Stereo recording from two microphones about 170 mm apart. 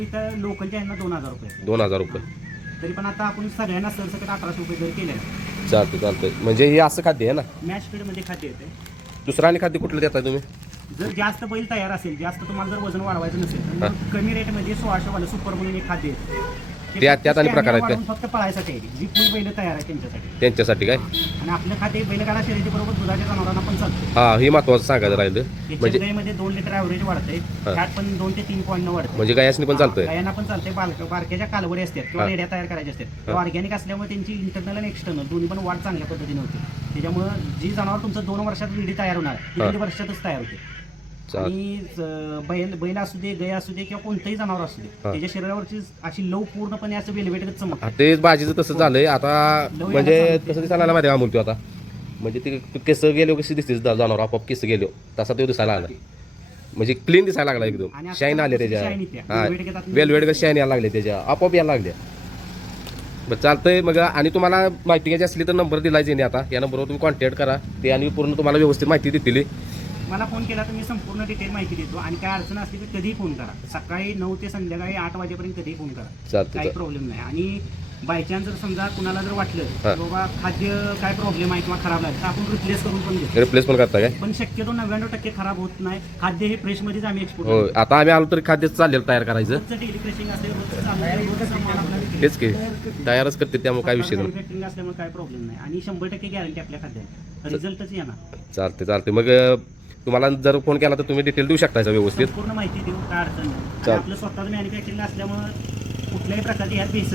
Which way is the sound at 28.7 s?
10° right (ahead or behind).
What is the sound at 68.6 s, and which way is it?
Speech, 15° right (ahead or behind).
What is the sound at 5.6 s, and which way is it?
Speech, 25° right (ahead or behind).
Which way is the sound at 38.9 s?
10° right (ahead or behind).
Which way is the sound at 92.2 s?
5° right (ahead or behind).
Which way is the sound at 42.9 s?
10° right (ahead or behind).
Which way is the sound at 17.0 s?
Centre (ahead or behind).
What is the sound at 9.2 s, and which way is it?
Speech, 10° right (ahead or behind).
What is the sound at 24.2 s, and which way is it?
Speech, 5° right (ahead or behind).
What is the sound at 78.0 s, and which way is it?
Speech, 15° right (ahead or behind).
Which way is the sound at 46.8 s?
15° right (ahead or behind).